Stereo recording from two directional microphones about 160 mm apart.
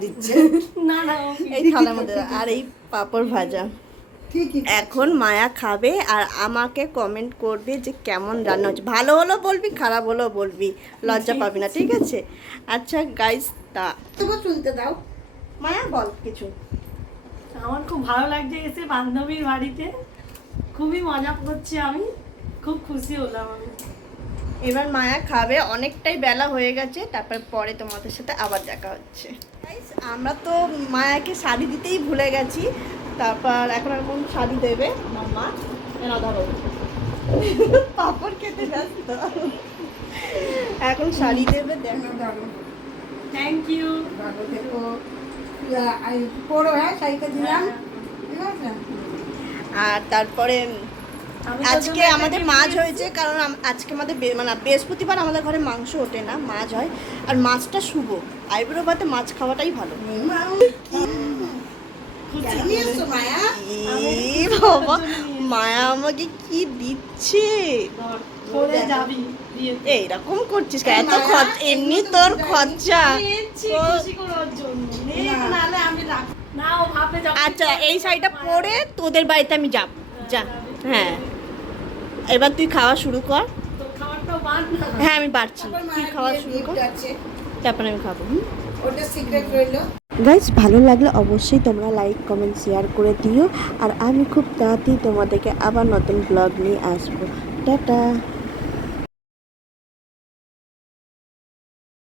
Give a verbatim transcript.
দিচ্ছে না না এই থালার মধ্যে আর এই পাপড় ভাজা এখন মায়া খাবে আর আমাকে কমেন্ট করবে যে কেমন রান্না হচ্ছে, ভালো হলো বলবি খারাপ হলো বলবি, লজ্জা পাবি না, ঠিক আছে? আচ্ছা গাইস, তা তোমার শুনতে দাও, মায়া বল কিছু। আমার খুব ভালো লাগছে এসে বান্ধবীর বাড়িতে, খুবই মজা করছি, আমি খুব খুশি হলাম। আমি এবার মায়া খাবে, অনেকটাই বেলা হয়ে গেছে, তারপর পরে তোমাদের সাথে আবার দেখা হচ্ছে। আমরা তো মায়াকে শাড়ি দিতেই ভুলে গেছি, তারপর এখন এখন শাড়ি দেবে মামা। না ধরো পাপড় খেতে ব্যস্ত, এখন শাড়ি দেবে। দেখো ধরো, থ্যাংক ইউ। দেখো পরো, হ্যাঁ শাড়িটা দিলাম, ঠিক আছে? আর তারপরে আজকে আমাদের মাছ হয়েছে, কারণ আজকে আমাদের মানে বৃহস্পতিবার আমাদের ঘরে মাংস ওঠে না, মাছ হয়। আর মাছটা শুভ, আইবুড়ো ভাতে মাছ খাওয়াটাই ভালো। মায়া আমাকে কি দিচ্ছে, এইরকম করছিস এত খরচা, এমনি তোর খরচা। আচ্ছা এই শাড়িটা পরে তোদের বাড়িতে আমি যাব, যা। হ্যাঁ এবার তুই খাওয়া শুরু কর। হ্যাঁ আমি বাড়ছি, তুই খাওয়া শুরু কর, তারপরে আমি খাবো। ওটা সিক্রেট রইলো। গাইস ভালো লাগলে অবশ্যই তোমরা লাইক কমেন্ট শেয়ার করে দিও, আর আমি খুব তাড়াতাড়ি তোমাদেরকে আবার নতুন ব্লগ নিয়ে আসবো। টাটা।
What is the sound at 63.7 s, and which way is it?
Speech, 10° left (ahead or behind).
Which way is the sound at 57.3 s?
Centre (ahead or behind).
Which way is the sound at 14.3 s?
75° right (ahead or behind).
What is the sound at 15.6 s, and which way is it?
A woman's voice, 15° left (ahead or behind).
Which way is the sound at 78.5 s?
15° left (ahead or behind).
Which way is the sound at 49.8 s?
5° left (ahead or behind).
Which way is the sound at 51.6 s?
Centre (ahead or behind).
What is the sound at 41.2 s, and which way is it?
Speech, 20° left (ahead or behind).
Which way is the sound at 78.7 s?
Centre (ahead or behind).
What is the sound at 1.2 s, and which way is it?
A woman's voice, centre (ahead or behind).